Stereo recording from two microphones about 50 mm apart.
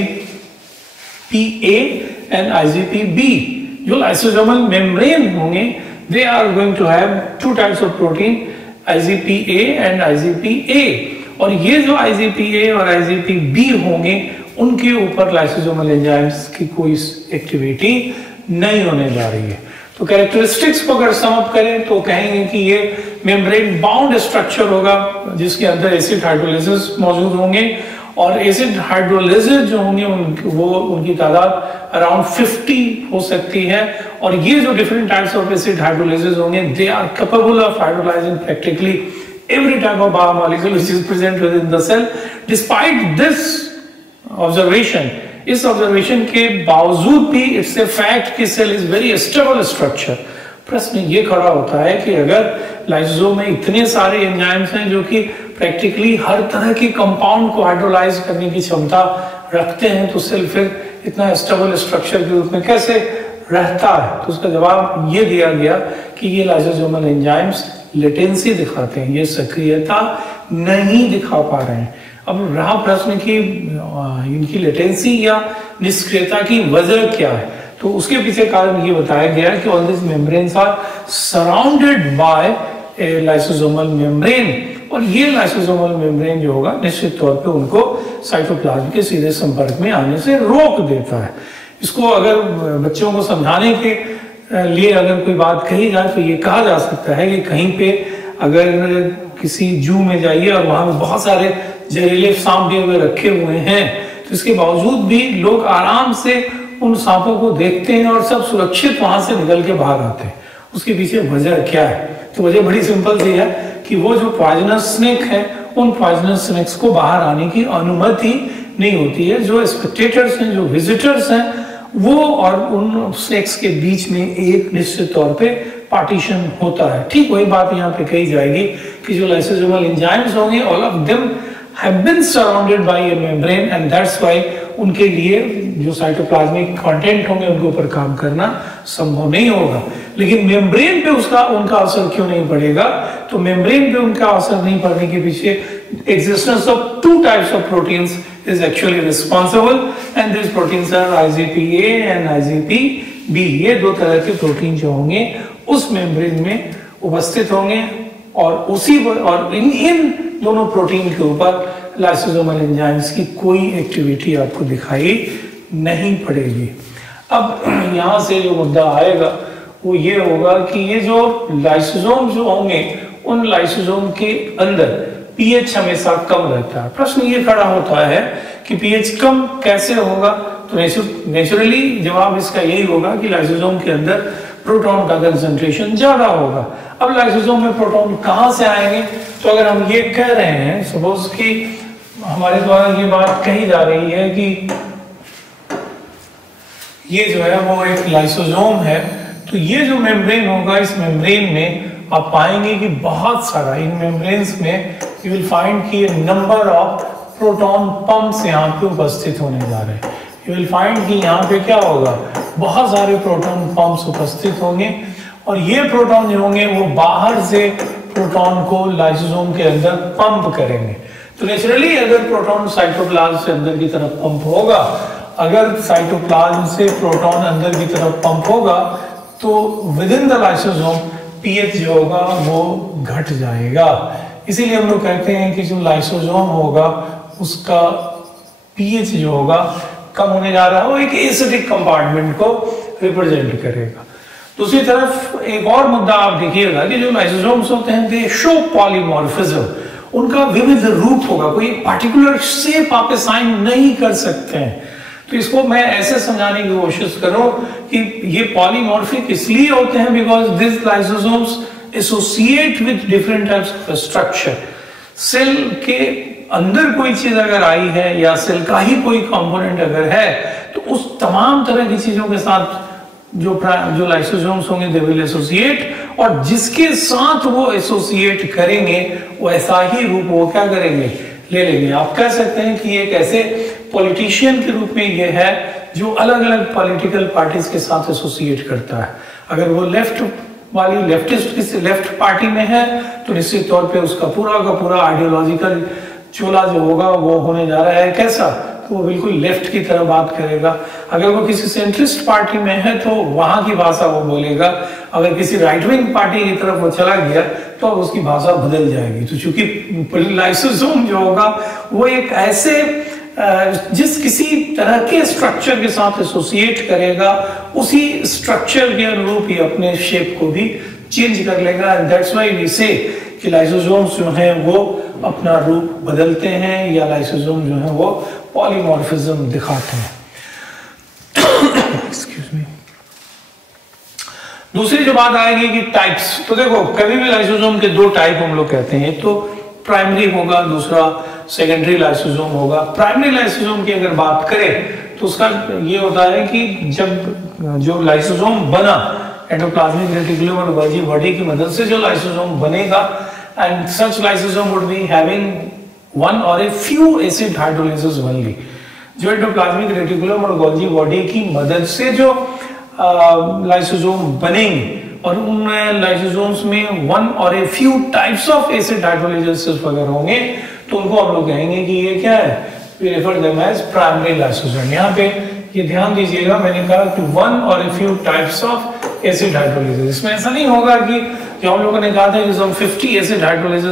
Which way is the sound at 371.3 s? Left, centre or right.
Centre.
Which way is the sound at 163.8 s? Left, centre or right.
Centre.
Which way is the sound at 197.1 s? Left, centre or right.
Centre.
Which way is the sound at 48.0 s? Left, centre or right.
Centre.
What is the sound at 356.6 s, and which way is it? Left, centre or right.
A man's voice, centre.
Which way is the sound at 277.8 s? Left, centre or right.
Centre.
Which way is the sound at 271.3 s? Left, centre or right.
Centre.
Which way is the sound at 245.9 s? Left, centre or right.
Centre.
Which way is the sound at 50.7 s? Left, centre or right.
Centre.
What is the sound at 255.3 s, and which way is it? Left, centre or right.
A man's voice, centre.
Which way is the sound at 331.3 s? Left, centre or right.
Centre.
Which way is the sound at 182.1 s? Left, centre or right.
Centre.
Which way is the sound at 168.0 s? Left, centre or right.
Centre.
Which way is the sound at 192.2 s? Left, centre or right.
Centre.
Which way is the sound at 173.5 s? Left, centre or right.
Centre.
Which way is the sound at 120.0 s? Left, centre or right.
Centre.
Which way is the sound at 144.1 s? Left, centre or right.
Centre.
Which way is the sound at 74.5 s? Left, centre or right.
Centre.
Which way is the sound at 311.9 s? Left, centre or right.
Centre.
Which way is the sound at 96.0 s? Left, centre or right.
Centre.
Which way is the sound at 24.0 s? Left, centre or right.
Centre.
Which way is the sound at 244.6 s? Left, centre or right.
Centre.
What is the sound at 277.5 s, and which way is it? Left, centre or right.
A man's voice, centre.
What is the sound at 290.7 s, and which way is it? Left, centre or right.
A man's voice, centre.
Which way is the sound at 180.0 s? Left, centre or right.
Centre.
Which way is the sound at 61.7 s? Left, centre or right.
Centre.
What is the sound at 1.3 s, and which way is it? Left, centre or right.
Speech, centre.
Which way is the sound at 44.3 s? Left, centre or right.
Centre.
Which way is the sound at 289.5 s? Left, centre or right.
Centre.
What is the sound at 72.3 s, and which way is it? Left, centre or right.
Speech, centre.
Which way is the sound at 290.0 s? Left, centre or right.
Centre.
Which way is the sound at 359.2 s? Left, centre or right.
Centre.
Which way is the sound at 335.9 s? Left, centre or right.
Centre.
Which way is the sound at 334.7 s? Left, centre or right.
Centre.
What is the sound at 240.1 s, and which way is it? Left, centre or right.
A man's voice, centre.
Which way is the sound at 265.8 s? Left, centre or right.
Right.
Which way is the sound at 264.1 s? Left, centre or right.
Centre.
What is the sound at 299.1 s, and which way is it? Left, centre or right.
A man's voice, centre.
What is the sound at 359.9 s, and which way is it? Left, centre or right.
A man's voice, centre.